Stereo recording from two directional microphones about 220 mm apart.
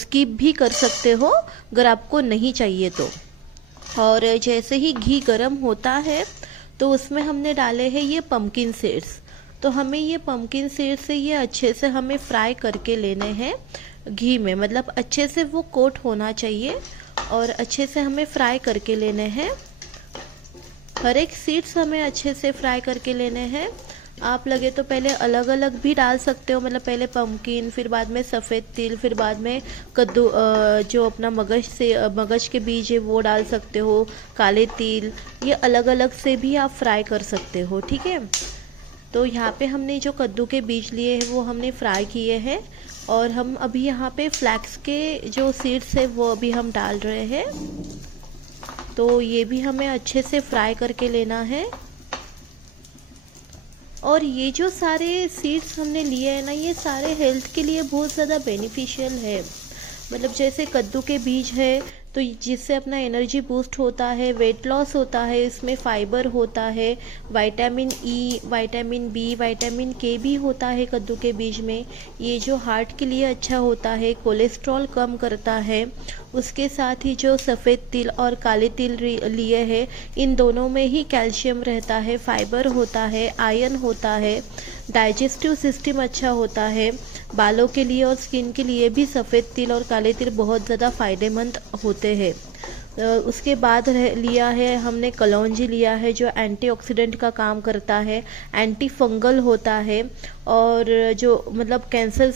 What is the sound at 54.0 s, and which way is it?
Speech, 35° right (ahead or behind).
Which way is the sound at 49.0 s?
35° right (ahead or behind).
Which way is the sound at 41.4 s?
35° right (ahead or behind).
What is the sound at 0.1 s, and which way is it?
A woman's voice, 40° right (ahead or behind).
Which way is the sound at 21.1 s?
35° right (ahead or behind).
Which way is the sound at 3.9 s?
30° right (ahead or behind).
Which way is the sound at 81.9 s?
35° right (ahead or behind).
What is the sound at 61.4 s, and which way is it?
A woman's voice, 35° right (ahead or behind).